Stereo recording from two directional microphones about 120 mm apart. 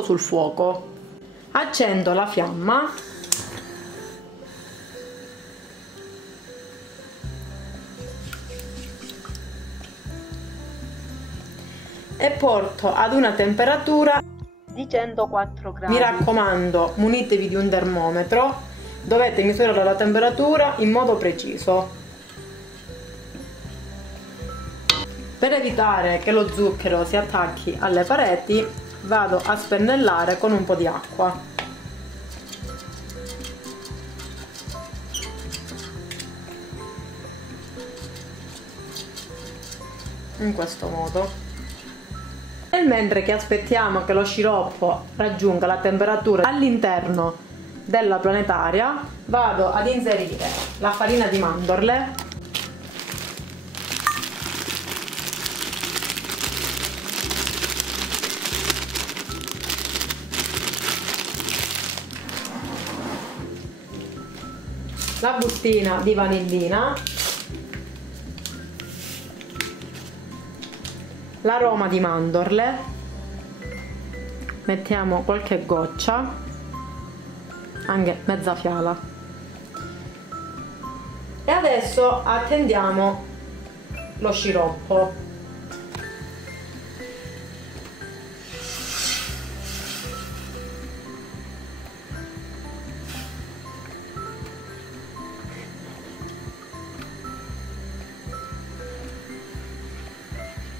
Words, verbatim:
sul fuoco. Accendo la fiamma e porto ad una temperatura di centoquattro gradi. Mi raccomando, munitevi di un termometro, dovete misurare la temperatura in modo preciso. Per evitare che lo zucchero si attacchi alle pareti, vado a spennellare con un po' di acqua. In questo modo. Nel mentre che aspettiamo che lo sciroppo raggiunga la temperatura all'interno della planetaria, vado ad inserire la farina di mandorle la bustina di vanillina, l'aroma di mandorle, mettiamo qualche goccia, anche mezza fiala, e adesso attendiamo lo sciroppo.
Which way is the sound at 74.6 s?
40° right (ahead or behind).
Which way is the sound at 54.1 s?
Centre (ahead or behind).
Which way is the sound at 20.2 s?
25° left (ahead or behind).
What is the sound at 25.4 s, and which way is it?
Speech, 40° left (ahead or behind).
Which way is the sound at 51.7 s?
40° right (ahead or behind).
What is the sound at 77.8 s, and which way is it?
A woman's voice, 40° right (ahead or behind).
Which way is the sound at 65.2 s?
30° right (ahead or behind).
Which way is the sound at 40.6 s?
30° left (ahead or behind).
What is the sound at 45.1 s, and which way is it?
A woman's voice, 30° right (ahead or behind).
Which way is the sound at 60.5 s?
5° right (ahead or behind).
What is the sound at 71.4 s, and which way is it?
A woman's voice, 40° right (ahead or behind).